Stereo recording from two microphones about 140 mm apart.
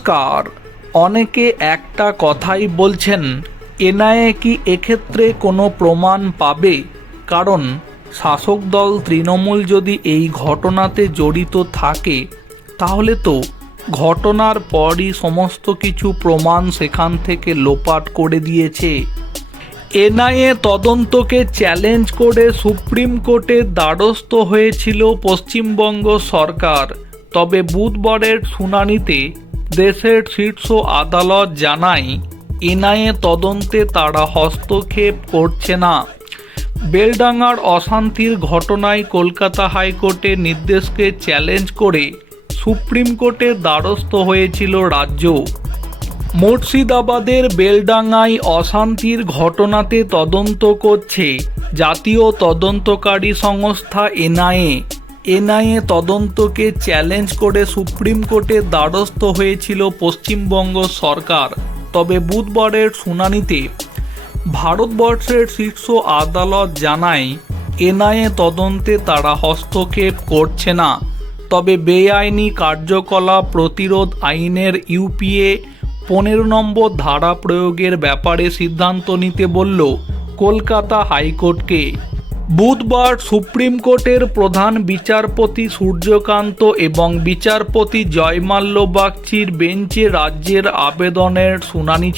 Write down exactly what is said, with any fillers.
নমস্কার। অনেকে একটা কথাই বলছেন, এনআইএ কি এক্ষেত্রে কোনো প্রমাণ পাবে? কারণ শাসক দল তৃণমূল যদি এই ঘটনাতে জড়িত থাকে তাহলে তো ঘটনার পরই সমস্ত কিছু প্রমাণ সেখান থেকে লোপাট করে দিয়েছে। এনআইএ তদন্তকে চ্যালেঞ্জ করে সুপ্রিম কোর্টের দ্বারস্থ হয়েছিল পশ্চিমবঙ্গ সরকার। তবে বুধবারের শুনানিতে দেশের শীর্ষ আদালত জানায়, এনআইএ তদন্তে তারা হস্তক্ষেপ করছে না। বেলডাঙ্গার অশান্তির ঘটনায় কলকাতা হাইকোর্টের নির্দেশকে চ্যালেঞ্জ করে সুপ্রিম কোর্টের দ্বারস্থ হয়েছিল রাজ্য। মুর্শিদাবাদের বেলডাঙ্গায় অশান্তির ঘটনাতে তদন্ত করছে জাতীয় তদন্তকারী সংস্থা এনআইএ। এনআইএ তদন্তকে চ্যালেঞ্জ করে সুপ্রিম কোর্টের দ্বারস্থ হয়েছিল পশ্চিমবঙ্গ সরকার। তবে বুধবারের শুনানিতে ভারতবর্ষের শীর্ষ আদালত জানায়, এনআইএ তদন্তে তারা হস্তক্ষেপ করছে না। তবে বেআইনি কার্যকলাপ প্রতিরোধ আইনের ইউপিএ পনেরো নম্বর ধারা প্রয়োগের ব্যাপারে সিদ্ধান্ত নিতে বলল কলকাতা হাইকোর্টকে। বুধবার সুপ্রিম কোর্টের প্রধান বিচারপতি সূর্যকান্ত এবং বিচারপতি জয়মাল্য বাগচির বেঞ্চে রাজ্যের আবেদনের শুনানি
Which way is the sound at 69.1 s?
5° right (ahead or behind).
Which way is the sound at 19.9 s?
Centre (ahead or behind).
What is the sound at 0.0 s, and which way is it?
Speech, 15° right (ahead or behind).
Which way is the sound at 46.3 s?
Centre (ahead or behind).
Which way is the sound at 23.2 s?
10° right (ahead or behind).